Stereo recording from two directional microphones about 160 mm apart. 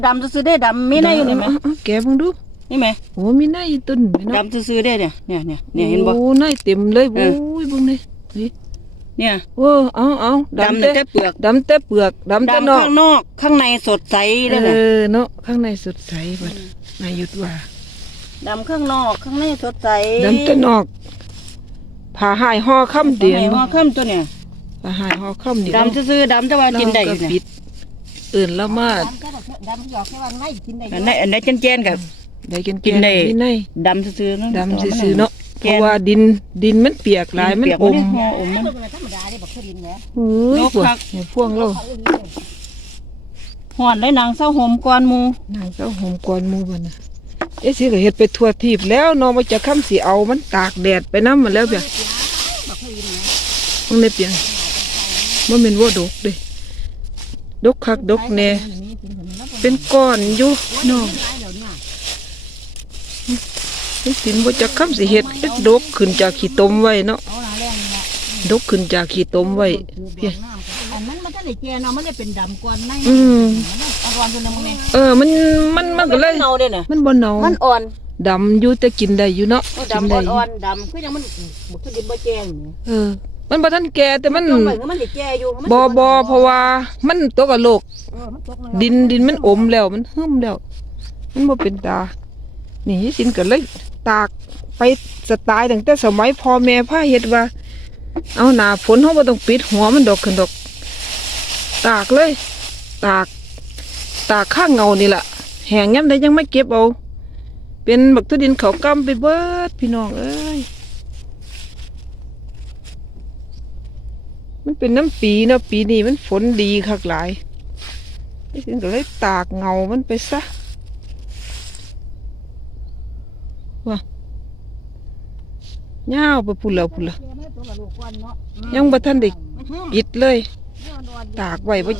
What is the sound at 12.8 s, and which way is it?
Speech, 55° left (ahead or behind).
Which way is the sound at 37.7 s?
70° left (ahead or behind).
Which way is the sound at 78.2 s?
Centre (ahead or behind).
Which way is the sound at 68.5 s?
5° right (ahead or behind).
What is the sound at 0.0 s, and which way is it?
Speech, 25° left (ahead or behind).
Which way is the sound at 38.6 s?
35° right (ahead or behind).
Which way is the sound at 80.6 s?
20° left (ahead or behind).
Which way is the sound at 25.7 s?
75° left (ahead or behind).